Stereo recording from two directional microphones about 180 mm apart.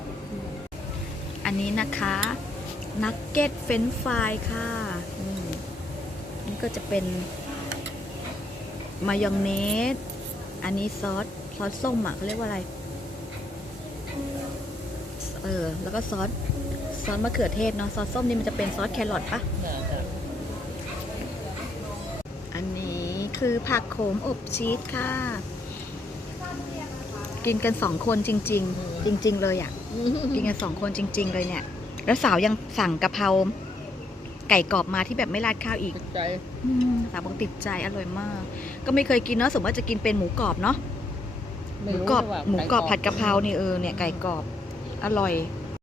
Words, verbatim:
อันนี้นะคะนักเก็ตเฟรนช์ฟรายค่ะนี่ก็จะเป็นมายองเนสอันนี้ซอสซอสส้มอ่ะเขาเรียกว่าอะไรเออแล้วก็ซอสซอสมะเขือเทศเนาะซอสส้มนี่มันจะเป็นซอสแครอทปะอันนี้คือผักโขมอบชีสค่ะกินกันสองคนจริงๆจริงๆเลยอ่ะกินกันสองคนจริงๆเลยเนี่ยแล้วสาวยังสั่งกะเพราไก่กรอบมาที่แบบไม่ราดข้าวอีกสาวบอกติดใจอร่อยมากก็ไม่เคยกินเนาะสมมติว่าจะกินเป็นหมูกรอบเนาะหมูกรอบหมูกรอบผัดกะเพรานี่เออเนี่ยไก่กรอบอร่อย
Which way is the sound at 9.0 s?
5° left (ahead or behind).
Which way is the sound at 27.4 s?
10° left (ahead or behind).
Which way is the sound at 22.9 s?
15° left (ahead or behind).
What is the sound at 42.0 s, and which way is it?
A woman's voice, centre (ahead or behind).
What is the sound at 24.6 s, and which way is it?
A woman's voice, 10° left (ahead or behind).